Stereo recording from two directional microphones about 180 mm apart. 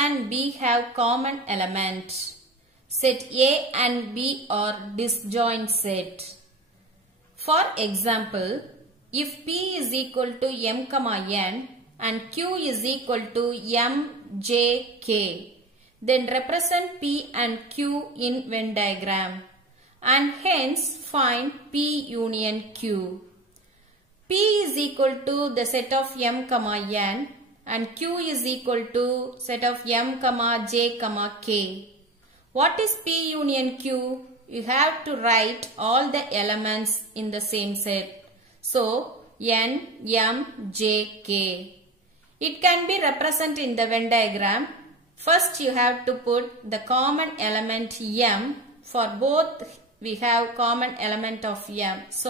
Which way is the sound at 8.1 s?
35° right (ahead or behind).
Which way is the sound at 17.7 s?
35° right (ahead or behind).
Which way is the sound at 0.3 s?
35° right (ahead or behind).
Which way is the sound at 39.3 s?
40° right (ahead or behind).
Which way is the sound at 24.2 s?
40° right (ahead or behind).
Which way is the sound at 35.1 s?
35° right (ahead or behind).